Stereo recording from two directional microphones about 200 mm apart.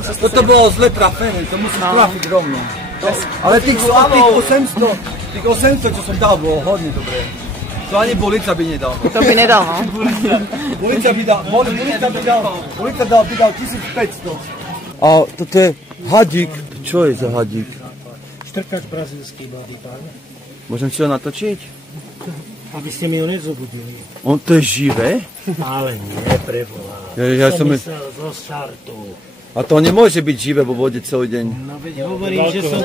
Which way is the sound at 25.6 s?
20° right (ahead or behind).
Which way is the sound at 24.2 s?
5° right (ahead or behind).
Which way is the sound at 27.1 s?
Centre (ahead or behind).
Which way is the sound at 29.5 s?
Centre (ahead or behind).